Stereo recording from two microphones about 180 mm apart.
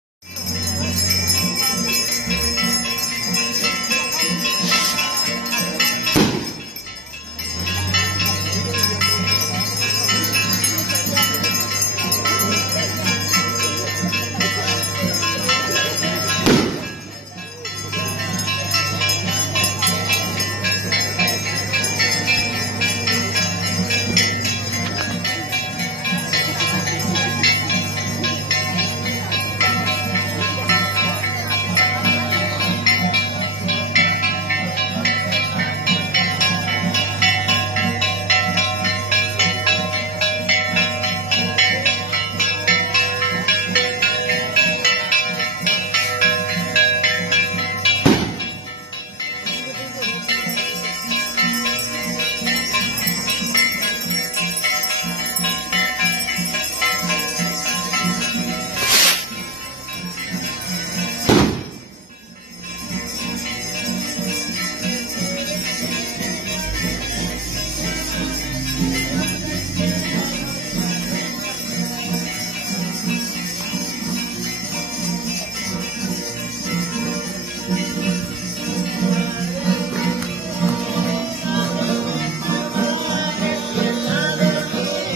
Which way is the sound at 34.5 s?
60° left (ahead or behind).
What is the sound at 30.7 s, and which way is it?
Music, 20° left (ahead or behind).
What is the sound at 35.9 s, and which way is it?
Music, 50° left (ahead or behind).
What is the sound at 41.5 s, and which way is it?
Music, 40° left (ahead or behind).